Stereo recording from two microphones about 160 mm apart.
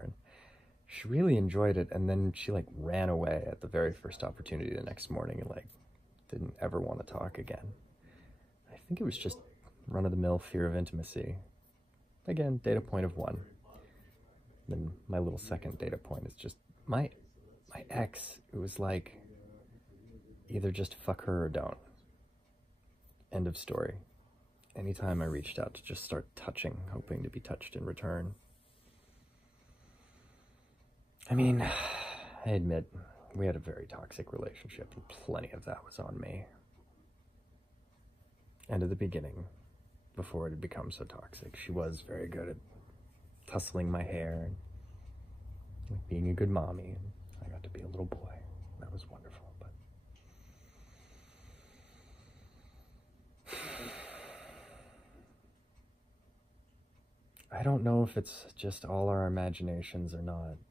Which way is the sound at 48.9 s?
5° right (ahead or behind).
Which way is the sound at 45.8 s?
5° right (ahead or behind).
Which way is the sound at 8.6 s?
5° right (ahead or behind).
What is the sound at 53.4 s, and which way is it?
Gasp, 5° right (ahead or behind).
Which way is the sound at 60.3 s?
5° left (ahead or behind).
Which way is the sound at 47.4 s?
5° left (ahead or behind).